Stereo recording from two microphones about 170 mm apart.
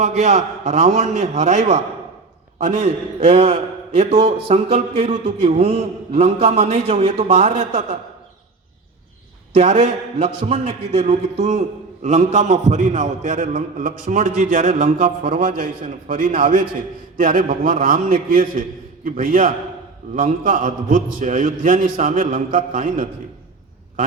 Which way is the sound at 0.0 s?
40° right (ahead or behind).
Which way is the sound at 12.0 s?
40° right (ahead or behind).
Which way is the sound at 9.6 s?
35° right (ahead or behind).